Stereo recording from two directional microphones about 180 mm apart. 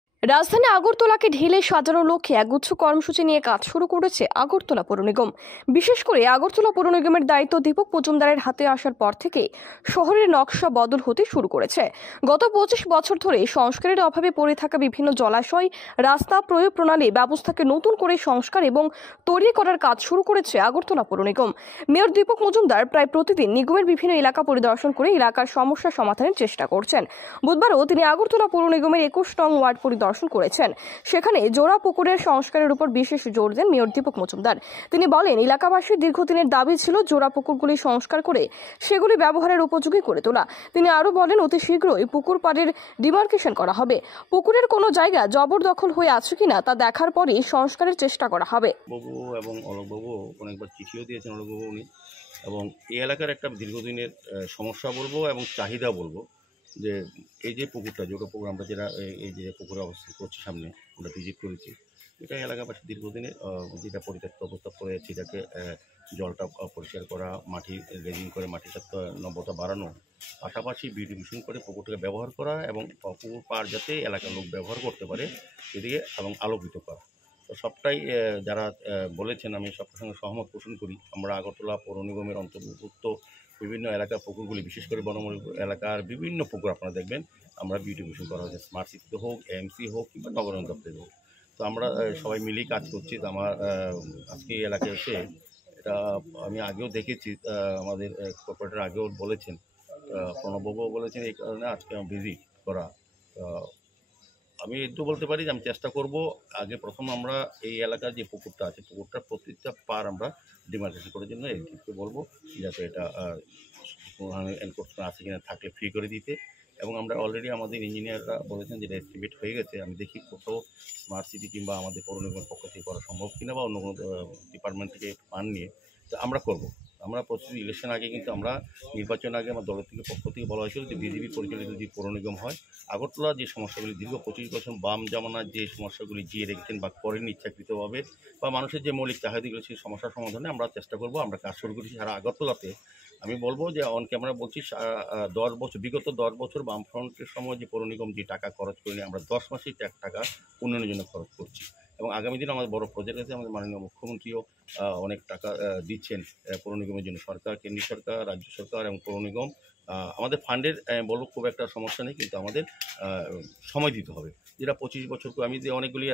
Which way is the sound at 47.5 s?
20° left (ahead or behind).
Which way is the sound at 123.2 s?
10° right (ahead or behind).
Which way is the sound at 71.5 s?
10° right (ahead or behind).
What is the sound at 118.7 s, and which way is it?
Speech, 5° right (ahead or behind).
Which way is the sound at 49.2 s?
Centre (ahead or behind).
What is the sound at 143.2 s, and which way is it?
Speech, 10° right (ahead or behind).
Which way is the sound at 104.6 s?
10° right (ahead or behind).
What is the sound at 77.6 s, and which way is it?
Speech, 10° right (ahead or behind).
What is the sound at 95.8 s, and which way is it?
Speech, 10° right (ahead or behind).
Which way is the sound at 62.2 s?
10° right (ahead or behind).